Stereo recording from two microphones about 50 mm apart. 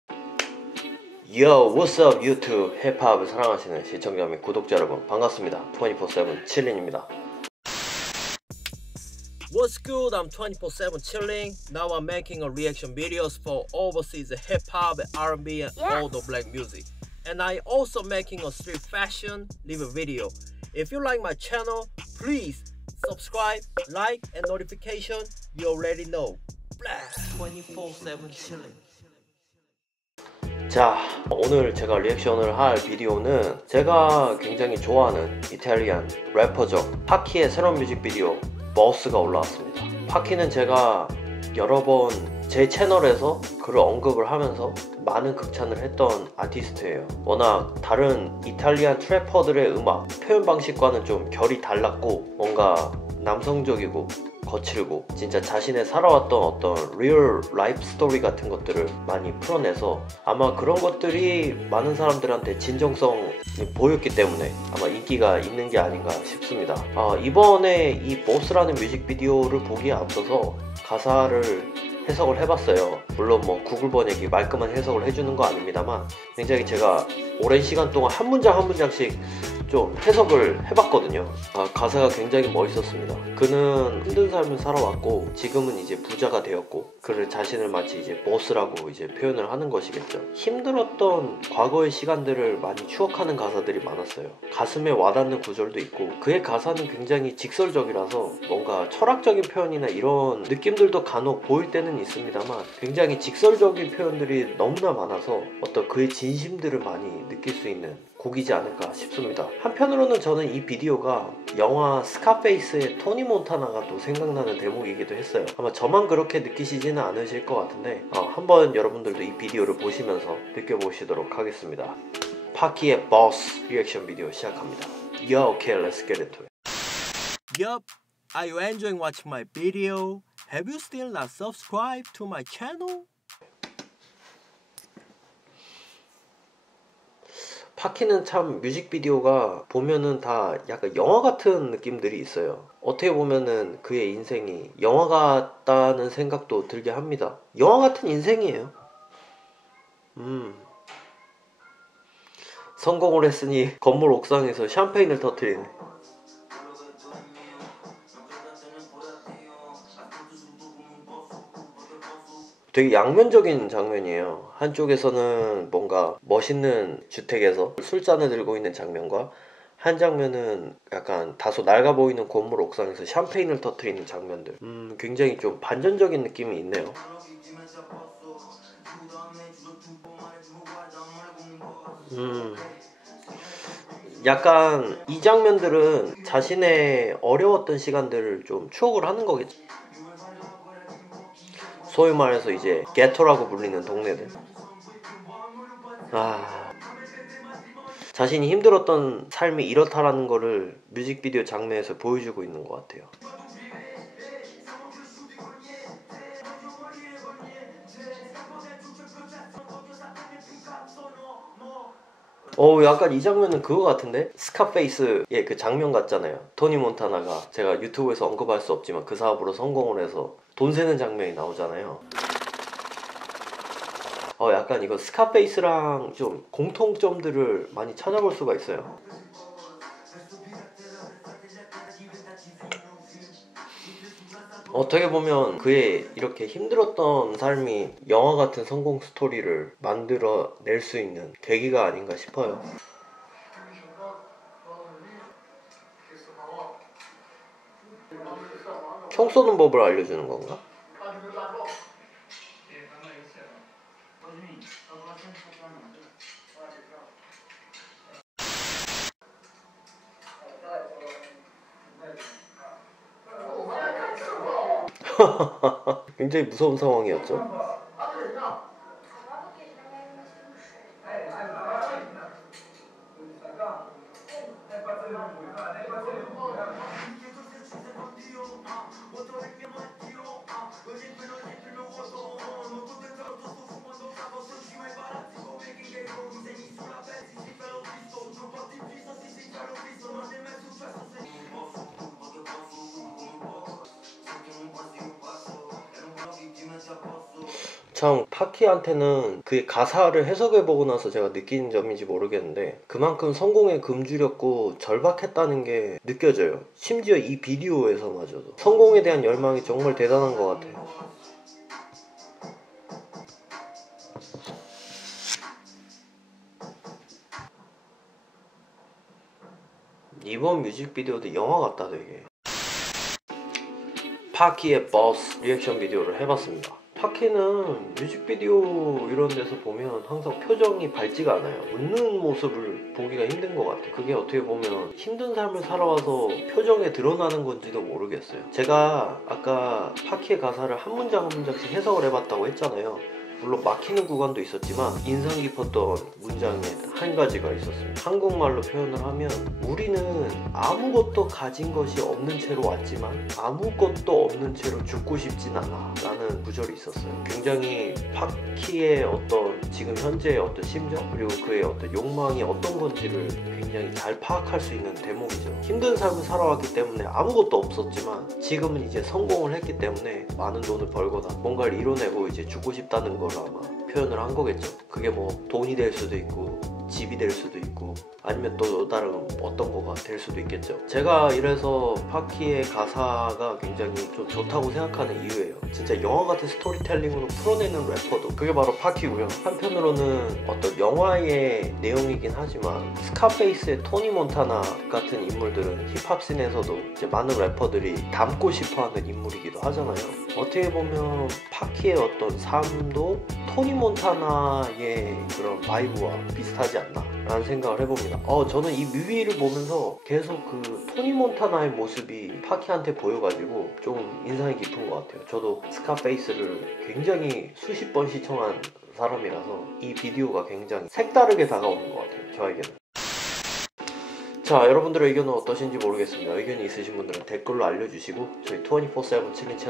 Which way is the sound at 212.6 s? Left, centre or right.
Centre.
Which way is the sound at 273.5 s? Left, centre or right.
Centre.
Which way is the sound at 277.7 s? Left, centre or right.
Centre.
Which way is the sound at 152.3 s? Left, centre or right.
Centre.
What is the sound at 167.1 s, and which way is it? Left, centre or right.
Speech, centre.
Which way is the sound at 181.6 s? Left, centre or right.
Centre.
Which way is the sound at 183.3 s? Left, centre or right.
Centre.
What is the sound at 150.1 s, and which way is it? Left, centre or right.
Drawer open or close, centre.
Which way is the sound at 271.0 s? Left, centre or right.
Centre.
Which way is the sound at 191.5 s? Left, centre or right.
Centre.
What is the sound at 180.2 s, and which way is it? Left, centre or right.
Music, centre.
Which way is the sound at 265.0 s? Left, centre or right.
Centre.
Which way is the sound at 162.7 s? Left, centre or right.
Centre.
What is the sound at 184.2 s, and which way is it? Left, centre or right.
Speech, centre.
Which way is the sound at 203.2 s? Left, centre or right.
Centre.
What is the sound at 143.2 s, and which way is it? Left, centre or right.
Speech, centre.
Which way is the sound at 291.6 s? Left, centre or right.
Centre.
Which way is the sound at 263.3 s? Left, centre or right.
Centre.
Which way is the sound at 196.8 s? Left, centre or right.
Centre.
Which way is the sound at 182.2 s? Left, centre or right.
Centre.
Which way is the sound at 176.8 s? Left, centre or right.
Centre.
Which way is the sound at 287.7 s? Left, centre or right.
Centre.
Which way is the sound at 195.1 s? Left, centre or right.
Centre.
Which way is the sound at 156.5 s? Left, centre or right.
Centre.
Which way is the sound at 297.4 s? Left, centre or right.
Centre.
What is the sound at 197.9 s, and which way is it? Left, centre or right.
Speech, centre.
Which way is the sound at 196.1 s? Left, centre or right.
Centre.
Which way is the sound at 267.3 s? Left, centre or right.
Centre.